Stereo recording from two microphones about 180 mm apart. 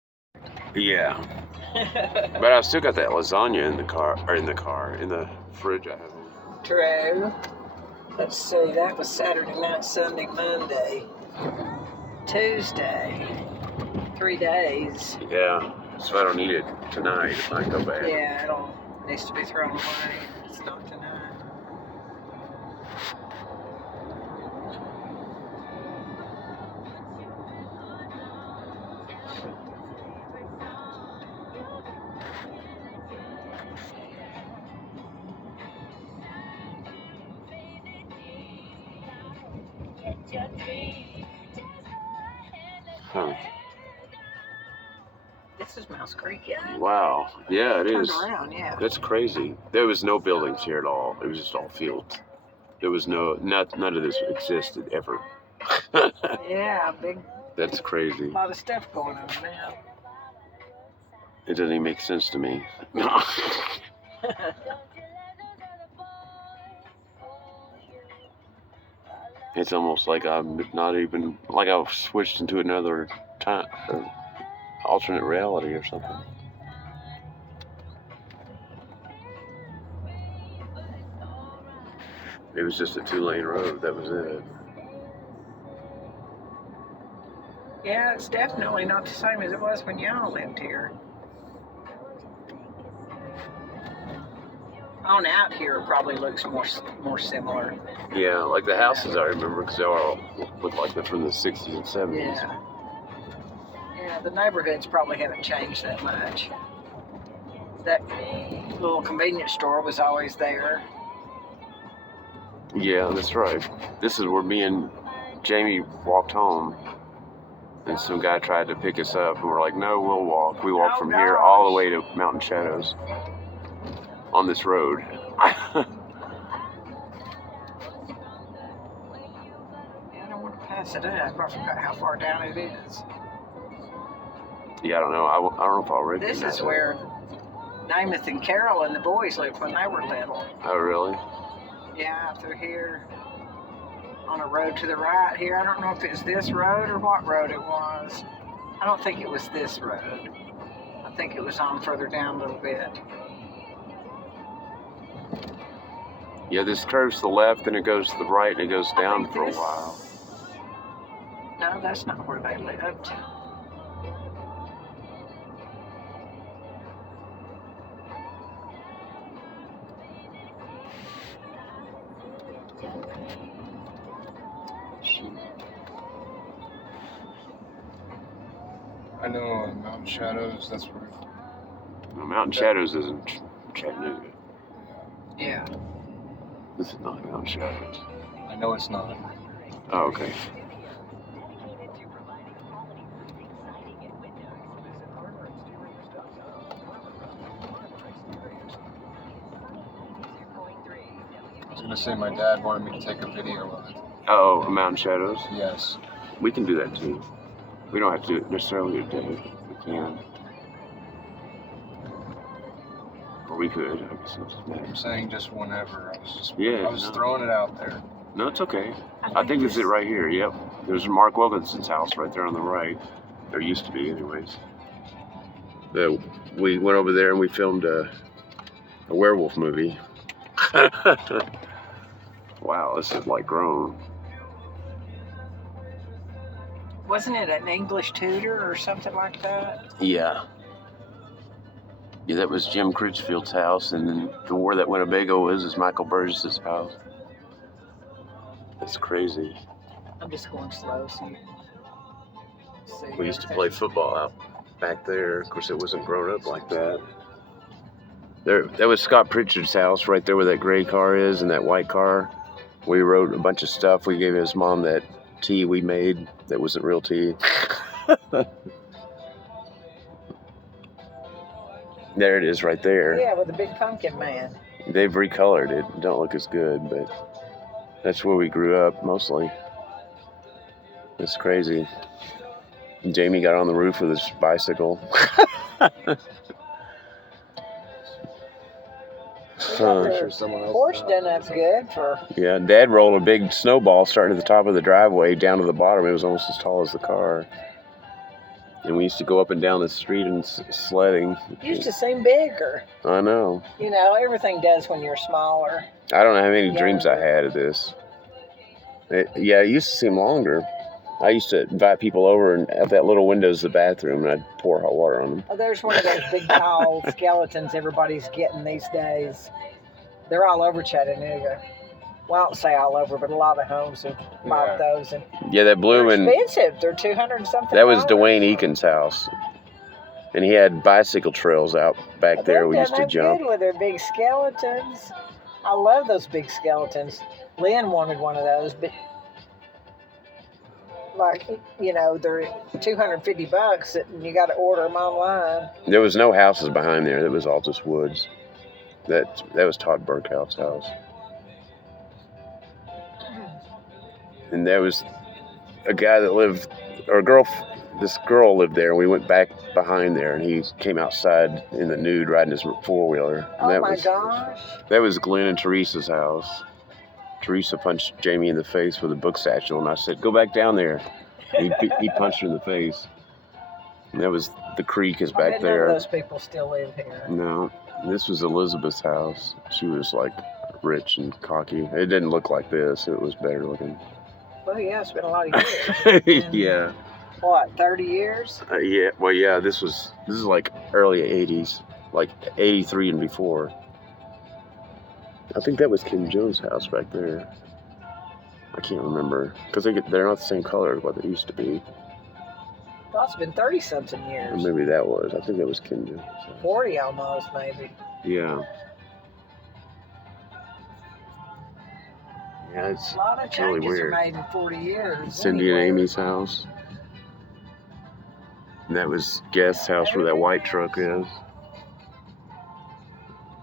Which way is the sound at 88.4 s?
35° right (ahead or behind).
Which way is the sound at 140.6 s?
Centre (ahead or behind).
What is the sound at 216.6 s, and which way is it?
Speech, 10° right (ahead or behind).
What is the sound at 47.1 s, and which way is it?
Speech, 5° right (ahead or behind).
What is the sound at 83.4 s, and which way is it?
Speech, centre (ahead or behind).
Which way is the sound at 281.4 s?
Centre (ahead or behind).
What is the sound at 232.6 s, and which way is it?
Speech, 10° right (ahead or behind).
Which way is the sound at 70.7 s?
10° right (ahead or behind).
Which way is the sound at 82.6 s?
10° right (ahead or behind).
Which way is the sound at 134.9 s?
10° right (ahead or behind).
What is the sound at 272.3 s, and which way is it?
Speech, centre (ahead or behind).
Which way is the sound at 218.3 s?
10° right (ahead or behind).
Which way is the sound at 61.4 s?
10° right (ahead or behind).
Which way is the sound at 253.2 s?
25° left (ahead or behind).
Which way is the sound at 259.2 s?
15° right (ahead or behind).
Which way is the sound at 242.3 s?
20° left (ahead or behind).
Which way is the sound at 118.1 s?
15° right (ahead or behind).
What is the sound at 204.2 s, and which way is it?
Speech, 10° right (ahead or behind).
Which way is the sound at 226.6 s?
Centre (ahead or behind).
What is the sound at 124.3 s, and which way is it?
Speech, 10° right (ahead or behind).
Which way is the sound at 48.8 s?
10° right (ahead or behind).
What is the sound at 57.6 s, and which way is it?
Speech, 20° right (ahead or behind).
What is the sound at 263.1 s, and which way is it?
Speech, 5° right (ahead or behind).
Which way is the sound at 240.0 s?
20° left (ahead or behind).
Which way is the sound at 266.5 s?
5° right (ahead or behind).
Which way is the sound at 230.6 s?
10° right (ahead or behind).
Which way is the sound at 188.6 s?
30° left (ahead or behind).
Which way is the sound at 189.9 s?
5° right (ahead or behind).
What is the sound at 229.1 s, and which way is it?
Speech, 5° right (ahead or behind).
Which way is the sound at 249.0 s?
30° left (ahead or behind).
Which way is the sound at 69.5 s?
15° right (ahead or behind).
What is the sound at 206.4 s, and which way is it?
Speech, 15° right (ahead or behind).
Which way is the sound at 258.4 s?
5° left (ahead or behind).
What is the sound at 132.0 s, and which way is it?
Speech, 35° right (ahead or behind).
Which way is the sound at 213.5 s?
10° right (ahead or behind).